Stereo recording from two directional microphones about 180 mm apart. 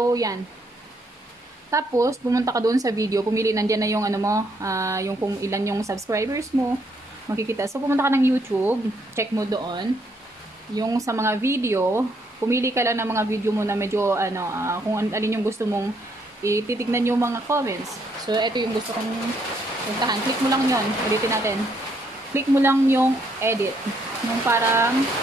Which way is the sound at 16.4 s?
15° right (ahead or behind).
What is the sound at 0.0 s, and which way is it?
Speech, 20° right (ahead or behind).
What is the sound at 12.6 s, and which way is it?
A man's voice, 15° right (ahead or behind).